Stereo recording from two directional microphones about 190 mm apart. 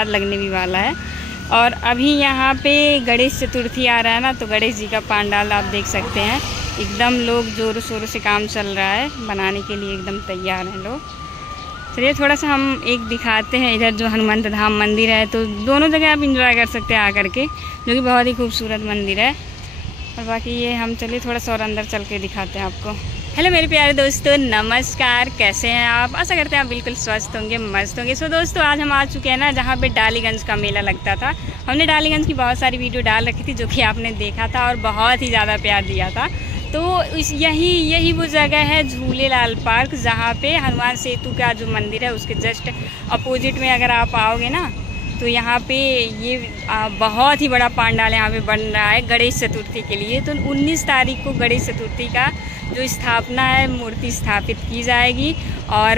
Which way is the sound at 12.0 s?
5° right (ahead or behind).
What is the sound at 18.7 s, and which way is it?
Speech, 5° left (ahead or behind).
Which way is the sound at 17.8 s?
15° right (ahead or behind).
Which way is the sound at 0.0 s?
5° left (ahead or behind).